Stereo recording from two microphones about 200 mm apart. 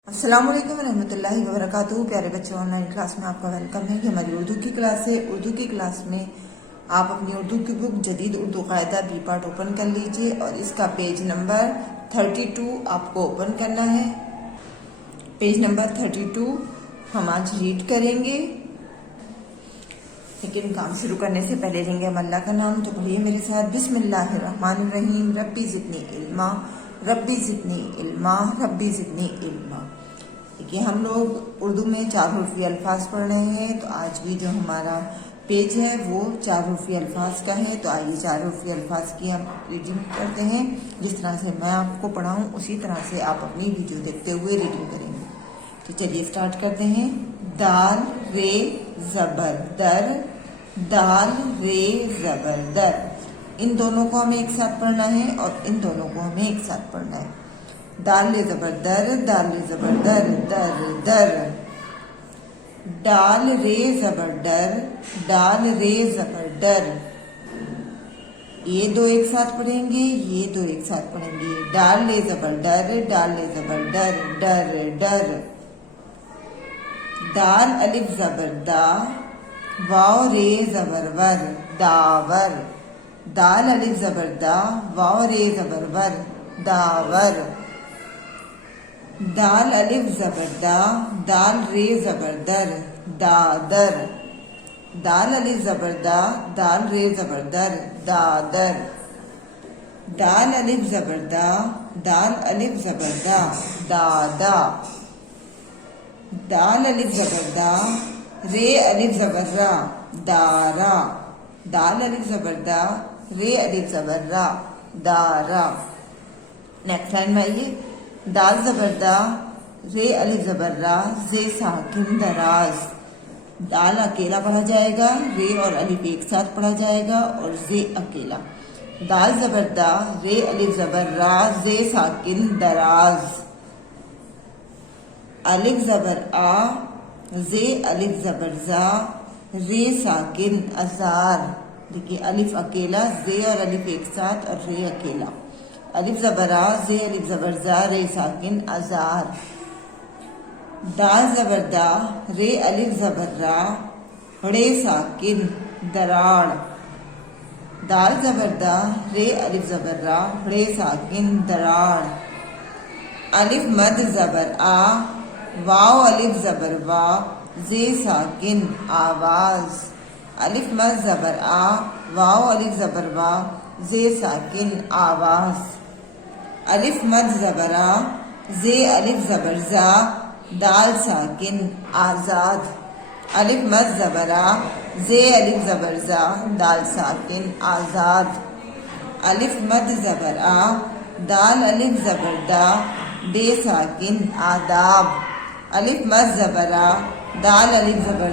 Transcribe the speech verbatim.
अस्सलामुअलैकुम रहमतुल्लाहि व बरकातुहू। प्यारे बच्चों, ऑनलाइन क्लास में आपका वेलकम है। ये हमारी उर्दू की क्लास है। उर्दू की क्लास में आप अपनी उर्दू की बुक जदीद उर्दू कायदा बी पार्ट ओपन कर लीजिए और इसका पेज नंबर बत्तीस आपको ओपन करना है। पेज नंबर बत्तीस हम आज रीड करेंगे, लेकिन काम शुरू करने से पहले लेंगे हम अल्लाह का नाम। तो पढ़िए मेरे साथ, बिस्मिल्लाहिर्रहमानिर्रहीम। रब्बी ज़िदनी इल्मा, रब्बी ज़िदनी इल्मा, रब्बी ज़िदनी इल्मा। देखिए, हम लोग उर्दू में चार हुर्फी अल्फाज पढ़ रहे हैं, तो आज भी जो हमारा पेज है वो चार हुर्फी अल्फाज का है। तो आइए चार हुर्फी अल्फाज की हम रीडिंग करते हैं। जिस तरह से मैं आपको पढ़ाऊं उसी तरह से आप अपनी वीडियो देखते हुए रीडिंग करेंगे। तो चलिए स्टार्ट करते हैं। दाल रे जबर दर, दाल रे जबर दर। इन दोनों को हमें एक साथ पढ़ना है और इन दोनों को हमें एक साथ पढ़ना है। दाल रे जबर दर, दाल रे जबर दर, दर दर। डाल रे जबर डर, डाल रे जबर डर। ये दो एक साथ पढ़ेंगे, ये दो एक साथ पढ़ेंगे। डाल रे जबर डर, डाल रे जबर डर, डर डर। दाल अलिफ जबर दा, वाव रे जबर वर, दावर। दाल अलिफ जबर दा, वाव रे जबर वर, दावर। दाल अलिफ जबर दा, दाल रे जबर दर, दादर। दाल अलिफ जबर दा, दाल रे जबर दर, दादर। दाल अलिफ जबर दा, दाल अलिफ जबर दा, दादा। दाल अलिफ जबर दा, रे अलिफ जबर रा, दारा। दाल अलिफ जबर दा, रे अलिफ जबर रा, दारा। नेक्स्ट लाइन में आइए। दाल जबर दा, रे अलिफ जबर रा, जे साकिन दराज। दाल अकेला पढ़ा जाएगा, रे और अलिफ एक साथ पढ़ा जाएगा और जे अकेला। दाल जबर दा, रे अलिफ जबर रा, जे साकिन दराज। अलिफ जबर आ, जे अलिफ जबर जा, रे साकिन अजार। देखिए, अलिफ अकेला, जे और अलिफ एक साथ और रे अकेला। अलिफ जबर आ, जे अलिफ जबर जा, रे साकिन अजार। दाल जबर दा, रे अलिफ जबर रा, रे साकिन दराड़। दाल जबर दा, रे अलिफ जबर रा, रे साकिन दराड़। अलिफ मद जबर आ, वाव अलिफ जबर वा, जे साकिन आवाज। अलिफ मद जबर आ, वाव अलिफ जबर वा, जे साकिन आवाज। अलिफ मद जबर आ, जे अलिफ जबर जा, दाल साकिन आजाद। अलिफ मद जबर आ, जे अलिफ जबर जा, दाल साकिन आजाद। अलिफ मद जबर आ, दाल अलिफ जबर दा, बे साकिन आदाब। अलिफ मद जबर आ, दाल अलिफ जबर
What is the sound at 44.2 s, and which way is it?
A woman's voice, 20° right (ahead or behind).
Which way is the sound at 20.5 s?
20° right (ahead or behind).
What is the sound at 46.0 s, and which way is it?
A woman's voice, 25° right (ahead or behind).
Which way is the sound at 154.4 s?
25° right (ahead or behind).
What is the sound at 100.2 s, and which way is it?
A woman's voice, 30° right (ahead or behind).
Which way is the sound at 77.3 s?
25° right (ahead or behind).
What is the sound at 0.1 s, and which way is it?
A woman's voice, 15° right (ahead or behind).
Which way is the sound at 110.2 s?
30° right (ahead or behind).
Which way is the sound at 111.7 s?
30° right (ahead or behind).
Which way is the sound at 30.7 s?
25° right (ahead or behind).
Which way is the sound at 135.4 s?
25° right (ahead or behind).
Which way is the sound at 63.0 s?
25° right (ahead or behind).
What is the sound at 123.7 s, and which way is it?
Speech, 25° right (ahead or behind).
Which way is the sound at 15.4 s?
25° right (ahead or behind).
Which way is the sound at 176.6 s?
30° right (ahead or behind).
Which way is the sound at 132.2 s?
25° right (ahead or behind).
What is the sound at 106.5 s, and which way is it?
A woman's voice, 30° right (ahead or behind).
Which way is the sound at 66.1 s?
25° right (ahead or behind).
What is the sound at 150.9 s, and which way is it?
A woman's voice, 30° right (ahead or behind).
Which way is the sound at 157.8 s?
25° right (ahead or behind).